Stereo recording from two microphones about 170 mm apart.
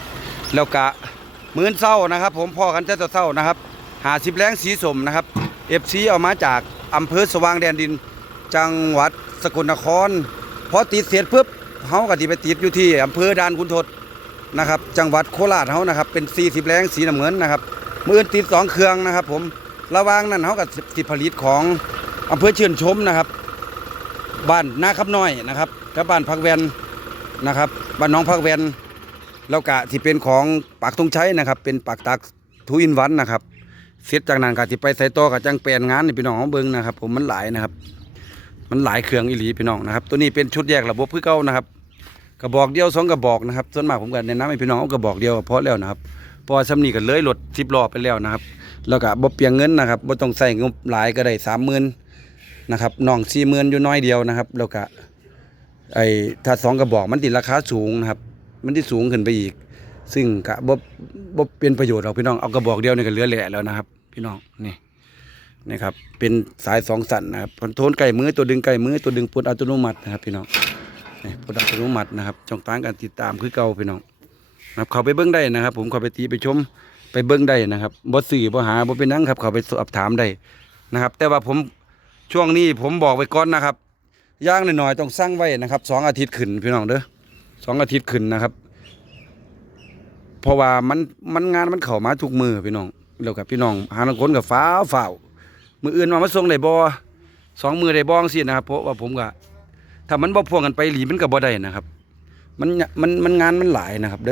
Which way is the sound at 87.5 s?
35° left (ahead or behind).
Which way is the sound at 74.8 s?
10° right (ahead or behind).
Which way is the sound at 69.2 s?
30° left (ahead or behind).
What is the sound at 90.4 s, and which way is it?
Speech, 30° left (ahead or behind).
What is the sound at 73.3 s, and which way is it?
Speech, 25° right (ahead or behind).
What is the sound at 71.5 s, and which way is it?
Speech, 10° left (ahead or behind).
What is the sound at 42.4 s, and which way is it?
Speech, 10° left (ahead or behind).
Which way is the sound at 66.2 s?
10° left (ahead or behind).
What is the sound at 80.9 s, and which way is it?
Speech, centre (ahead or behind).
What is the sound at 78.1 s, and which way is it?
Speech, 40° left (ahead or behind).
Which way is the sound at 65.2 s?
10° left (ahead or behind).